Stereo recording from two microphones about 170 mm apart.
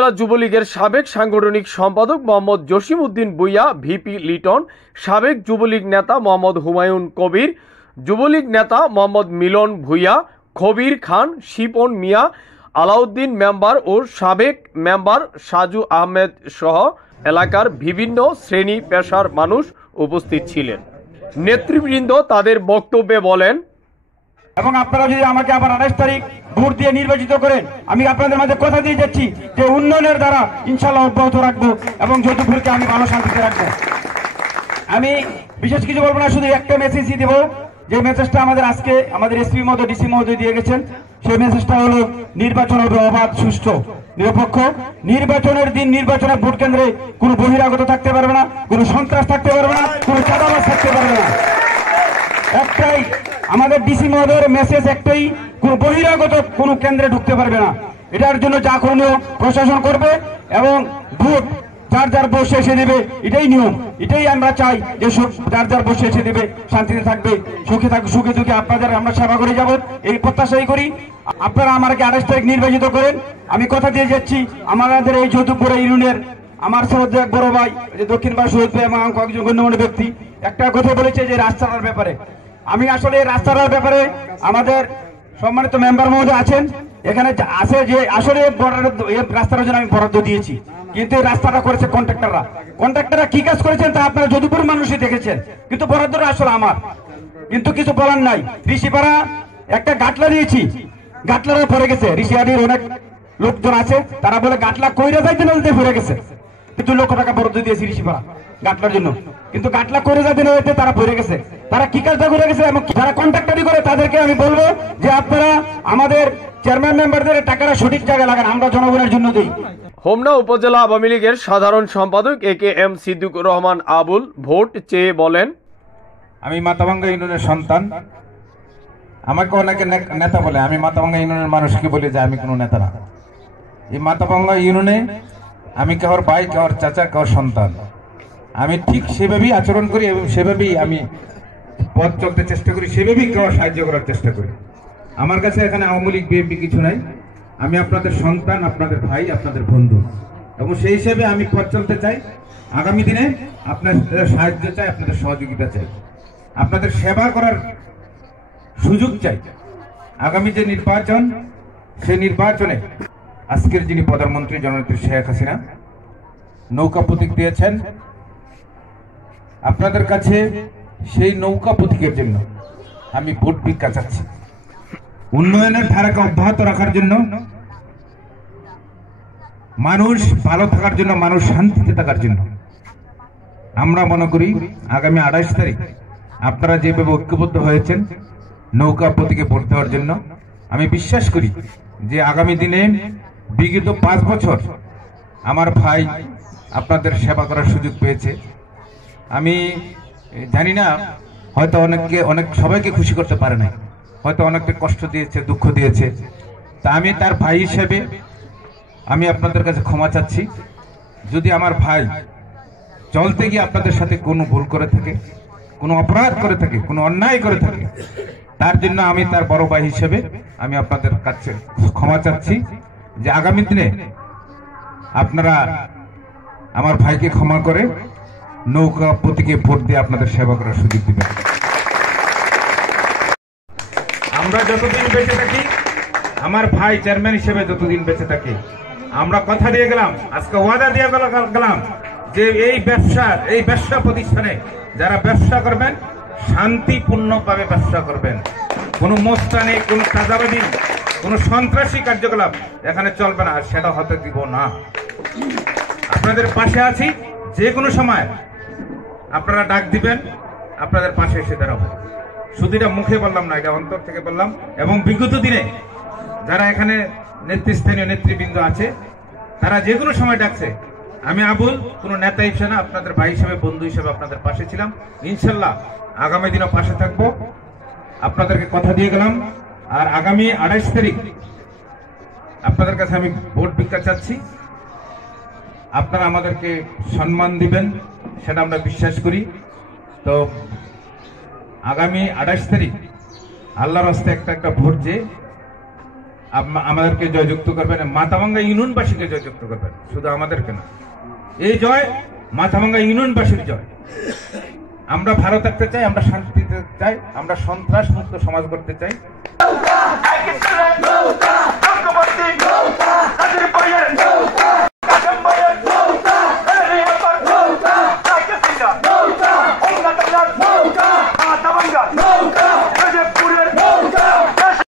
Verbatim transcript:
যুবলীগের সাবেক সাংগঠনিক সম্পাদক মোহাম্মদ জসিম উদ্দিন ভূঁইয়া, ভিপি লিটন, সাবেক যুবলীগ নেতা মোহাম্মদ হুমায়ুন কবির, যুবলীগ নেতা মোহাম্মদ মিলন ভূঁইয়া, খবির খান, শিপন মিয়া, আলাউদ্দিন মেম্বার ও সাবেক মেম্বার সাজু আহমেদ সহ এলাকার বিভিন্ন শ্রেণী পেশার মানুষ উপস্থিত ছিলেন। নেতৃবৃন্দ তাদের বক্তব্যে বলেন, এবং আপনারা যদি আমাকে আবার আঠাশ তারিখ ভোট দিয়ে নির্বাচিত করেন, আমি আপনাদের মাঝে কথা দিয়ে যাচ্ছি যে উন্নয়নের দ্বারা ইনশাল্লাহ অব্যাহত রাখবো এবং যৌতুপুরকে আমি ভালো শান্তিতে রাখবো। আমি বিশেষ কিছু বলবো না, শুধু একটা মেসেজই দেবো, যে মেসেজটা আমাদের আজকে আমাদের এসপি মহোদয়, ডিসি মহোদয় দিয়ে গেছেন। সেই মেসেজটা হলো নির্বাচন হবে অবাধ, সুষ্ঠু, নিরপেক্ষ। নির্বাচনের দিন নির্বাচনের ভোট কেন্দ্রে কোনো বহিরাগত থাকতে পারবে না, কোনো সন্ত্রাস থাকতে পারবে না, কোনো চাঁদাবাজ থাকতে পারবে না। একটাই আমাদের ডিসি মহোদয়ের মেসেজ একটাই, কোন বহিরাগত কোন কেন্দ্রে ঢুকতে পারবে না। এটার জন্য যা করণীয় প্রশাসন করবে এবং ভোট যার যার বসে এসে দেবে, এটাই নিয়ম। এটাই আমরা চাই যে যার যার বসে এসে দেবে, শান্তিতে থাকবে, সুখে থাকবে, সুখে দুঃখে আপনাদের আমরা সেবা করে যাব, এই প্রত্যাশাই করি। আপনারা আমাকে আঠাশ তারিখ নির্বাচিত করেন। আমি কথা দিয়ে যাচ্ছি, আমাদের এই যৌতুপুরা ইউনিয়নের আমার সহজ এক বড় ভাই, যে দক্ষিণ পাড়া শহীদ ভাই এবং কয়েকজন গণ্যমান্য ব্যক্তি একটা কথা বলেছে যে রাস্তাটার ব্যাপারে। আমি আসলে এই রাস্তাটার ব্যাপারে আমাদের সম্মানিত মেম্বার মহোদয় আছেন এখানে আছে, যে আসলে রাস্তার জন্য আমি বরাদ্দ দিয়েছি, কিন্তু এই রাস্তাটা করেছে কন্ট্রাক্টররা। কন্ট্রাক্টররা কি কাজ করেছেন তা আপনারা যদুপুর মানুষই দেখেছেন, কিন্তু বরাদ্দটা আসলে আমার, কিন্তু কিছু বলার নাই। ঋষিপাড়া একটা গাটলা দিয়েছি, গাটলাটা পড়ে গেছে। ঋষিহাটির অনেক লোকজন আছে, তারা বলে গাটলা কইরা যাইতে না যাইতে পড়ে গেছে, কিন্তু লক্ষ টাকা বরাদ্দ দিয়েছি ঋষিপাড়া গাটলার জন্য, কিন্তু গাটলা করে যাতে না যাইতে তারা পড়ে গেছে। তারা কি কাজটা করে গেছে এবং যারা কন্ট্রাক্টরি করে তাদেরকে আমি বলবো যে আপনারা আমাদের চেয়ারম্যান মেম্বারদের টাকাটা সঠিক জায়গায় লাগান, আমরা জনগণের জন্য দিই। হোমনা উপজেলা আওয়ামী লীগের সাধারণ সম্পাদক এ K M Siddiqur Rahman Abul vote চেয়ে বলেন, আমি মাথাভাঙ্গা ইউনিয়নের সন্তান, আমাকে অনেকে নেতা বলে, আমি মাথাভাঙ্গা ইউনিয়নের মানুষকে বলি যে আমি কোনো নেতা না। এই মাথাভাঙ্গা ইউনিয়নে আমি কারোর ভাই, কারোর চাচা, কারোর সন্তান। আমি ঠিক সেভাবেই আচরণ করি এবং সেভাবেই আমি পথ চলতে চেষ্টা করি, সেভাবেই কারোর সাহায্য করার চেষ্টা করি। আমার কাছে এখানে আওয়ামী লীগ বিএনপি কিছু নাই, আমি আপনাদের সন্তান, আপনাদের ভাই, আপনাদের বন্ধু, এবং সেই হিসেবে আমি পথ চলতে চাই। আগামী দিনে আপনাদের সাহায্য চাই, আপনাদের সহযোগিতা চাই, আপনাদের সেবা করার সুযোগ চাই। আগামী যে নির্বাচন, সেই নির্বাচনে আজকের যিনি প্রধানমন্ত্রী জননেত্রী শেখ হাসিনা নৌকা প্রতীক দিয়েছেন, আপনাদের কাছে সেই নৌকা প্রতীকের জন্য আমি ভোট ভিক্ষা চাচ্ছি। উন্নয়নের ধারাকে অব্যাহত রাখার জন্য, মানুষ ভালো থাকার জন্য, মানুষ শান্তিতে থাকার জন্য আমরা মনে করি আগামী আঠাশ তারিখ আপনারা যেভাবে ঐক্যবদ্ধ হয়েছেন নৌকা প্রতীকে ভোট দেওয়ার জন্য, আমি বিশ্বাস করি যে আগামী দিনে বিগত পাঁচ বছর আমার ভাই আপনাদের সেবা করার সুযোগ পেয়েছে। আমি জানি না, হয়তো অনেককে অনেক সবাইকে খুশি করতে পারে না, হয়তো অনেককে কষ্ট দিয়েছে, দুঃখ দিয়েছে। তা আমি তার ভাই হিসেবে আমি আপনাদের কাছে ক্ষমা চাচ্ছি। যদি আমার ভাই চলতে গিয়ে আপনাদের সাথে কোনো ভুল করে থাকে, কোনো অপরাধ করে থাকে, কোনো অন্যায় করে থাকে, তার জন্য আমি তার বড় ভাই হিসেবে আমি আপনাদের কাছে ক্ষমা চাচ্ছি যে আগামী দিনে আপনারা আমার ভাইকে ক্ষমা করে নৌকা প্রতীকে ভোট দিয়ে আপনাদের সেবা করার সুযোগ দিবেন। আমরা যতদিন বেঁচে থাকি, আমার ভাই চেয়ারম্যান হিসেবে যতদিন বেঁচে থাকি, আমরা কথা দিয়ে গেলাম, আজকে ওয়াদা দিয়ে গেলাম যে এই ব্যবসা এই ব্যবসা প্রতিষ্ঠানে যারা ব্যবসা করবেন শান্তিপূর্ণভাবে ব্যবসা করবেন। কোনো মোস্তানি, কোনো চাঁদাবাজি, কোনো সন্ত্রাসী কার্যকলাপ এখানে চলবে না, সেটা হতে দিব না। আপনাদের পাশে আছি, যে কোনো সময় আপনারা ডাক দিবেন, আপনাদের পাশে এসে দাঁড়াবো। শুধু এটা মুখে বললাম না, এটা অন্তর থেকে বললাম। এবং বিগত দিনে যারা এখানে নেতৃস্থানীয় নেতৃবৃন্দ আছে তারা যে কোনো সময় ডাকছে, আমি আবুল কোনো নেতা হিসেবে না, আপনাদের ভাই হিসেবে, বন্ধু হিসেবে আপনাদের পাশে ছিলাম। ইনশাল্লাহ আগামী দিনও পাশে থাকবো, আপনাদেরকে কথা দিয়ে গেলাম। আর আগামী আঠাইশ তারিখ আপনাদের কাছে আমি ভোট ভিক্ষা চাচ্ছি। আপনারা আমাদেরকে সম্মান দিবেন, সেটা আমরা বিশ্বাস করি। তো আগামী আঠাইশ তারিখ আল্লাহর রাস্তায় একটা একটা ভোট যে আমাদেরকে জয়যুক্ত করবেন, মাথাভাঙ্গা ইউনিয়নবাসীকে জয়যুক্ত করবেন, শুধু আমাদেরকে না। এই জয় মাথাভাঙ্গা ইউনিয়নবাসীর জয়। আমরা ভালো থাকতে চাই, আমরা শান্তিতে চাই, আমরা সন্ত্রাস মুক্ত সমাজ করতে চাই।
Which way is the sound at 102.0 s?
45° right (ahead or behind).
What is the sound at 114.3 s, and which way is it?
A man's voice, 40° right (ahead or behind).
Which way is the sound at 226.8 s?
50° right (ahead or behind).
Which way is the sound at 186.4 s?
45° right (ahead or behind).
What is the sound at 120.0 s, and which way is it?
Speech, 5° left (ahead or behind).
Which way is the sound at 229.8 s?
45° right (ahead or behind).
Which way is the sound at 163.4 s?
40° right (ahead or behind).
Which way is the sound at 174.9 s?
5° right (ahead or behind).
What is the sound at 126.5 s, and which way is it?
A man's voice, 10° right (ahead or behind).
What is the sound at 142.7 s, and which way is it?
A man's voice, 50° right (ahead or behind).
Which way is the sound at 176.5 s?
65° right (ahead or behind).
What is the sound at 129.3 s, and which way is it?
A man's voice, 20° right (ahead or behind).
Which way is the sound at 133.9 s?
25° right (ahead or behind).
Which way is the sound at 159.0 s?
50° right (ahead or behind).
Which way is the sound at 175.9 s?
55° right (ahead or behind).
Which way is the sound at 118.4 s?
40° right (ahead or behind).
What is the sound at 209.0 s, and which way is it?
A man's voice, 45° right (ahead or behind).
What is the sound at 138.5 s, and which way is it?
A man's voice, 25° right (ahead or behind).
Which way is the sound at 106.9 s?
40° right (ahead or behind).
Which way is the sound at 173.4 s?
40° right (ahead or behind).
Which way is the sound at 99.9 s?
45° right (ahead or behind).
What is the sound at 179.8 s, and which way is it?
A man's voice, 50° right (ahead or behind).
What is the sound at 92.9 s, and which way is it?
A man's voice, 45° right (ahead or behind).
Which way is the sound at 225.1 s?
45° right (ahead or behind).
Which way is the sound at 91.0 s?
40° right (ahead or behind).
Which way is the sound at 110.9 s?
40° right (ahead or behind).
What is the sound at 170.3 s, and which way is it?
A man's voice, 45° right (ahead or behind).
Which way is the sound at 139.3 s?
20° right (ahead or behind).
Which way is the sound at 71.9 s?
45° right (ahead or behind).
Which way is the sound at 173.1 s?
20° right (ahead or behind).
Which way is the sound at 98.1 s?
40° right (ahead or behind).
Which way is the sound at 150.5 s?
55° right (ahead or behind).